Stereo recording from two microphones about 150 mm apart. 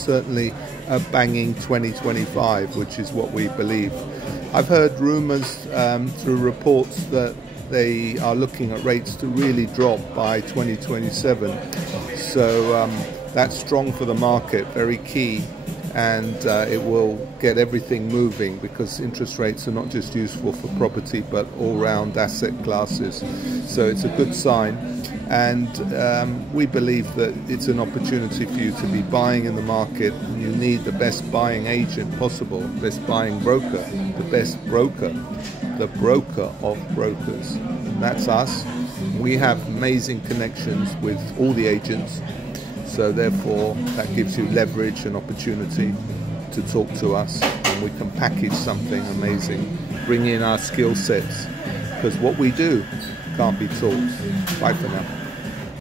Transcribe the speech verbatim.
Certainly a banging twenty twenty-five, which is what we believe. I've heard rumours um, through reports that they are looking at rates to really drop by twenty twenty-seven. So um, that's strong for the market, very key, and uh, it will get everything moving because interest rates are not just useful for property but all-round asset classes. So it's a good sign, and um, we believe that it's an opportunity for you to be buying in the market, and you need the best buying agent possible, best buying broker, the best broker, the broker of brokers, and that's us. We have amazing connections with all the agents, so therefore that gives you leverage and opportunity to talk to us, and we can package something amazing, bring in our skill sets, because what we do can't be taught. Bye for now.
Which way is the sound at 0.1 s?
25° left (ahead or behind).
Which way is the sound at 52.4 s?
20° left (ahead or behind).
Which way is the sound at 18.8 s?
30° left (ahead or behind).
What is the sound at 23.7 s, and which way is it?
Speech, 30° left (ahead or behind).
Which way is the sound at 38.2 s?
25° left (ahead or behind).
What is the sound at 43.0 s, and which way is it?
Speech, 25° left (ahead or behind).